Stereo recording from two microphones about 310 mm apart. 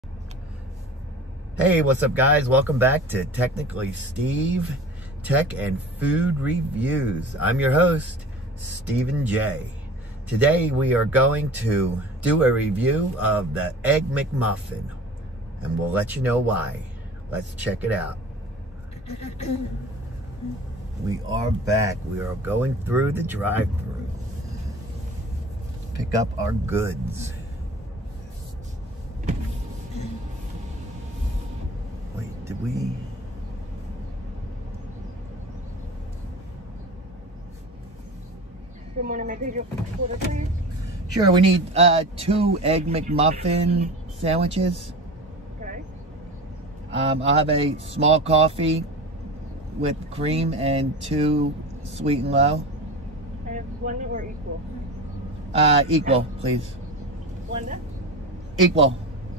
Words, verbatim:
Hey, what's up guys? Welcome back to Technically Steve Tech and Food Reviews. I'm your host, Stephen J. Today we are going to do a review of the Egg McMuffin, and we'll let you know why. Let's check it out. We are back. We are going through the drive-thru. Pick up our goods. Wait, did we? Good morning, may I take your order, please? Sure, we need uh, two Egg McMuffin sandwiches. Okay. Um, I'll have a small coffee with cream and two sweet and low. I have blended or equal? Uh, equal, please. Blended? Equal.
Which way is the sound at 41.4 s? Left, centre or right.
Centre.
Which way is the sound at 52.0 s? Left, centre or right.
Centre.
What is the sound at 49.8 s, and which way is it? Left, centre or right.
A man's voice, centre.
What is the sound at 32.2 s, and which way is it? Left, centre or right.
Thunder, centre.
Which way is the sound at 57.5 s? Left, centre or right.
Right.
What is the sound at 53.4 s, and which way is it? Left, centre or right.
Vehicle, right.